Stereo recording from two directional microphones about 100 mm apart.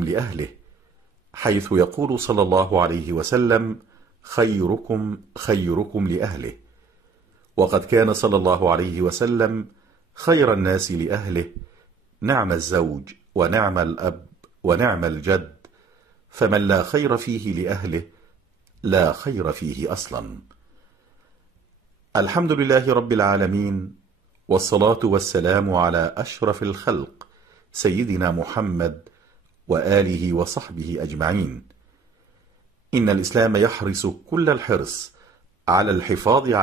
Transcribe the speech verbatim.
لأهله، حيث يقول صلى الله عليه وسلم: خيركم خيركم لأهله. وقد كان صلى الله عليه وسلم خير الناس لأهله، نعم الزوج ونعم الأب ونعم الجد، فمن لا خير فيه لأهله لا خير فيه أصلا. الحمد لله رب العالمين، والصلاة والسلام على أشرف الخلق سيدنا محمد وآله وصحبه أجمعين. إن الإسلام يحرص كل الحرص على الحفاظ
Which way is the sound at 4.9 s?
20° right (ahead or behind).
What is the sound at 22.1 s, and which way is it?
Speech, 35° right (ahead or behind).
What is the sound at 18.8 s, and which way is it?
Speech, 30° right (ahead or behind).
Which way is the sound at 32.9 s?
30° right (ahead or behind).